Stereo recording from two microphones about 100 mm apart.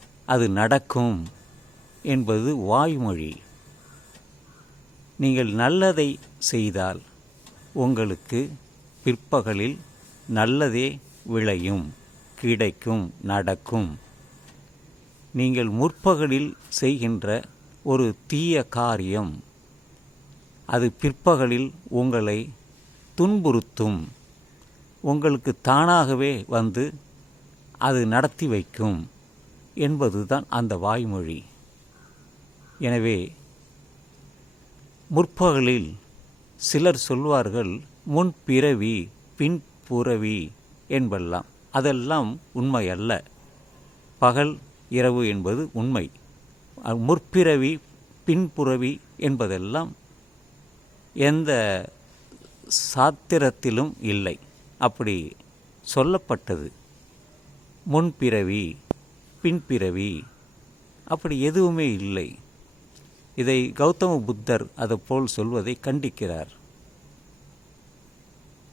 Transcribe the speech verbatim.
அது நடக்கும் என்பது வாய்மொழி. நீங்கள் நல்லதை செய்தால் உங்களுக்கு பிற்பகலில் நல்லதே விளையும், கிடைக்கும், நடக்கும். நீங்கள் முற்பகலில் செய்கின்ற ஒரு தீய காரியம் அது பிற்பகலில் உங்களை துன்புறுத்தும், உங்களுக்கு தானாகவே வந்து அது நடத்தி வைக்கும் என்பதுதான் அந்த வாய்மொழி. எனவே முற்பகலில் சிலர் சொல்வார்கள் முன்பிறவி பின்புறவி என்பெல்லாம். அதெல்லாம் உண்மை அல்ல. பகல் இரவு என்பது உண்மை. முற்பிறவி பின்புறவி என்பதெல்லாம் எந்த சாத்திரத்திலும் இல்லை. அப்படி சொல்லப்பட்டது முன்பிறவி பின்பிறவி அப்படி எதுவுமே இல்லை. இதை கௌதம புத்தர் அதுபோல் சொல்வதை கண்டிக்கிறார்.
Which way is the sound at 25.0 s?
15° left (ahead or behind).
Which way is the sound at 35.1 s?
10° left (ahead or behind).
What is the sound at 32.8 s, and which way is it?
A man's voice, 15° left (ahead or behind).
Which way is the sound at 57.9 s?
5° left (ahead or behind).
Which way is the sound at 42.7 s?
15° left (ahead or behind).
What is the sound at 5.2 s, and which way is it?
A man's voice, 15° left (ahead or behind).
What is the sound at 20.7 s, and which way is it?
A man's voice, 15° left (ahead or behind).